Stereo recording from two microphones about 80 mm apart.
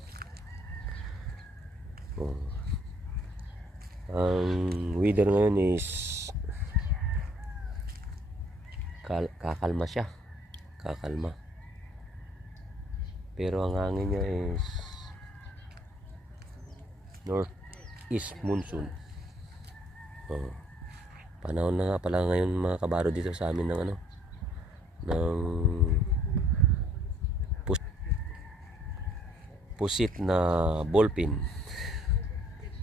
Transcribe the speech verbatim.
Oh. Ang weather ngayon is kakalma siya, kakalma. Pero ang hangin niya is northeast monsoon. Oh. Panahon na nga pala ngayon mga kabaro dito sa amin ng ano, ng pus pusit na ballpin.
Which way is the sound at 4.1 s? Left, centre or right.
Centre.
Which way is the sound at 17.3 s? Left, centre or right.
Right.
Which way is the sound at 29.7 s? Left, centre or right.
Centre.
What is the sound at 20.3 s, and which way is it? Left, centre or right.
Speech, centre.